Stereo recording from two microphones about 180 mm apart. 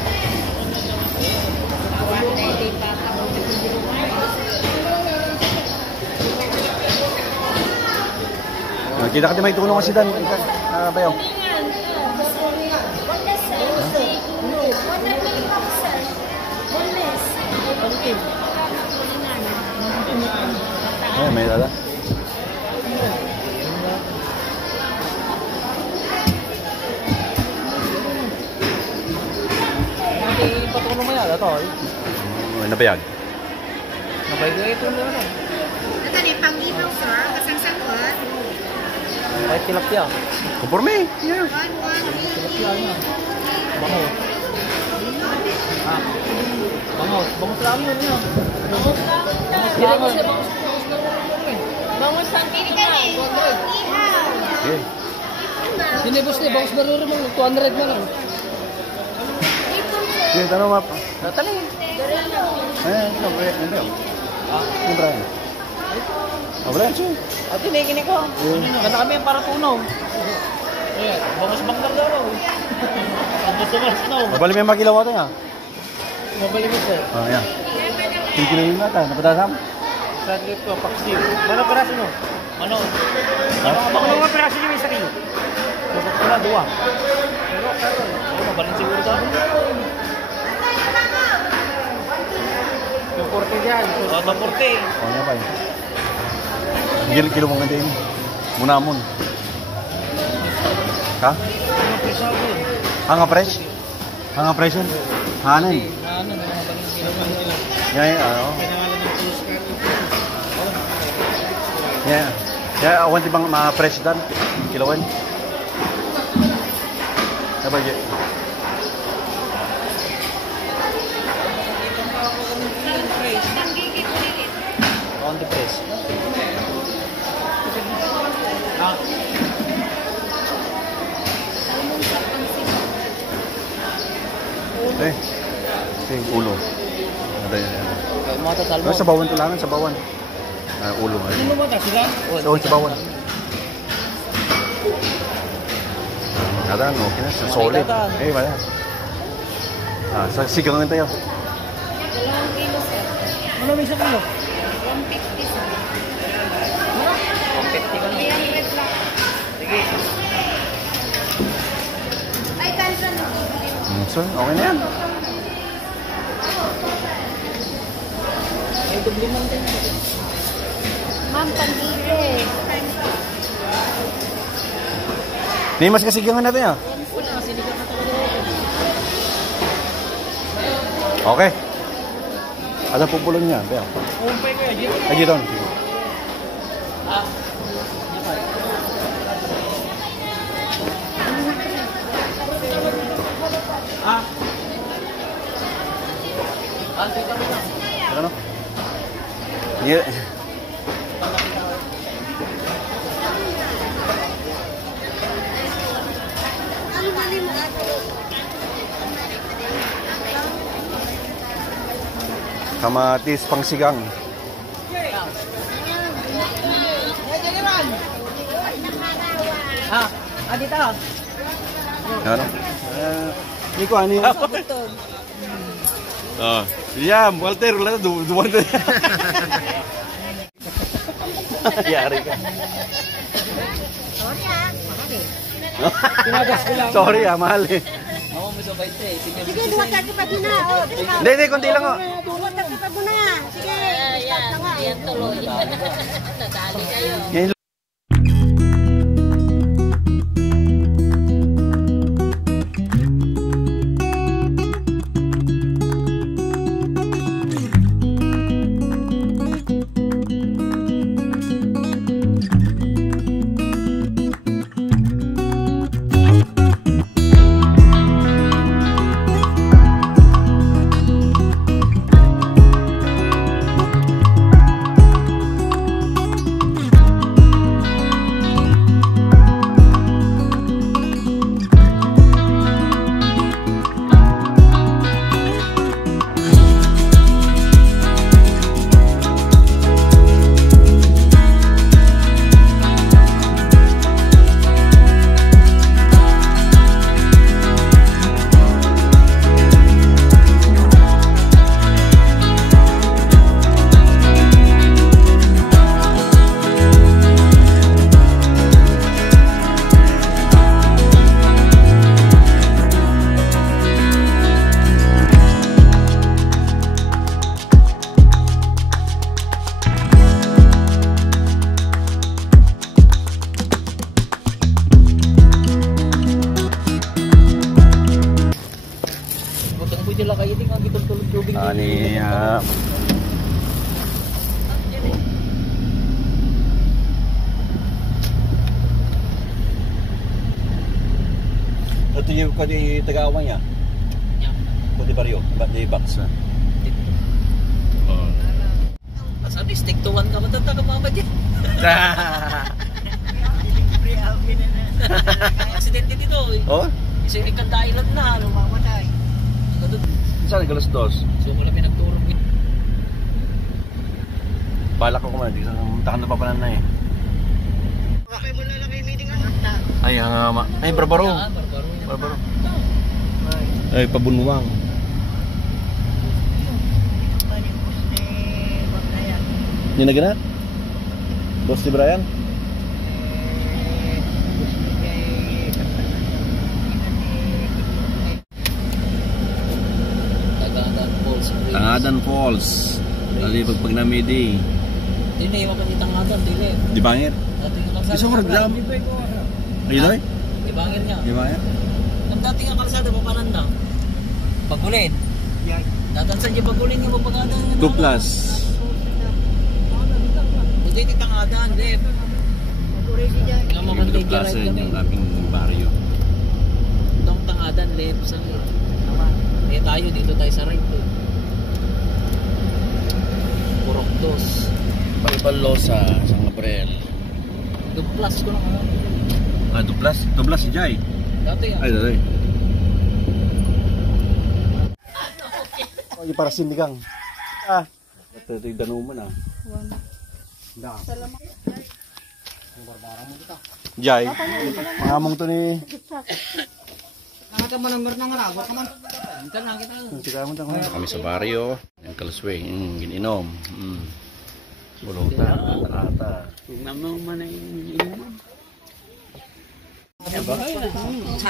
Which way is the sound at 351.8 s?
5° right (ahead or behind).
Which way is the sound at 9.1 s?
15° left (ahead or behind).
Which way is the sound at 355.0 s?
Centre (ahead or behind).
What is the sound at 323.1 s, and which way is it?
Music, centre (ahead or behind).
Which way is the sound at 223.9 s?
5° left (ahead or behind).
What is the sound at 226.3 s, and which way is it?
Speech, centre (ahead or behind).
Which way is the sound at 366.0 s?
5° right (ahead or behind).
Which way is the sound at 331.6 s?
10° right (ahead or behind).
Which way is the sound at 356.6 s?
20° right (ahead or behind).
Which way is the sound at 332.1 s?
Centre (ahead or behind).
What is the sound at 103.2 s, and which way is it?
Speech, 5° right (ahead or behind).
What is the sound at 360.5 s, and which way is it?
Speech, 5° left (ahead or behind).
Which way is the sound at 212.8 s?
15° right (ahead or behind).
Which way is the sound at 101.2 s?
10° right (ahead or behind).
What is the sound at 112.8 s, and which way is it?
Speech, 5° right (ahead or behind).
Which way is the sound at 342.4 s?
35° right (ahead or behind).